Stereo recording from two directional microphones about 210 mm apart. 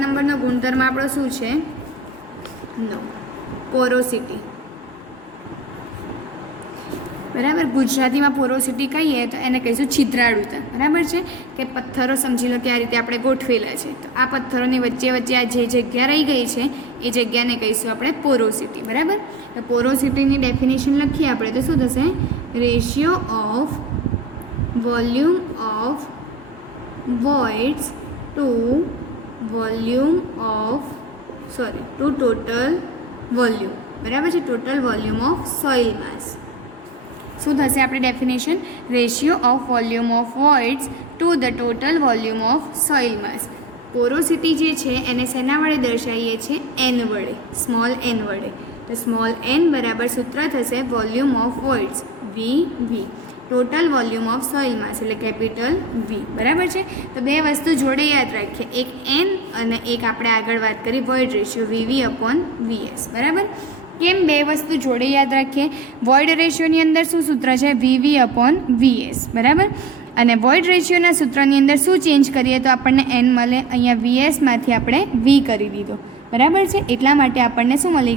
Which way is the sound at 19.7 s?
65° right (ahead or behind).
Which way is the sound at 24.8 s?
70° right (ahead or behind).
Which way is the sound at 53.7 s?
65° right (ahead or behind).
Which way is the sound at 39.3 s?
50° right (ahead or behind).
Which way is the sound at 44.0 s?
65° right (ahead or behind).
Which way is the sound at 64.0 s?
35° right (ahead or behind).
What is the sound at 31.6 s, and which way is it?
A woman's voice, 75° right (ahead or behind).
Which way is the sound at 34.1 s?
70° right (ahead or behind).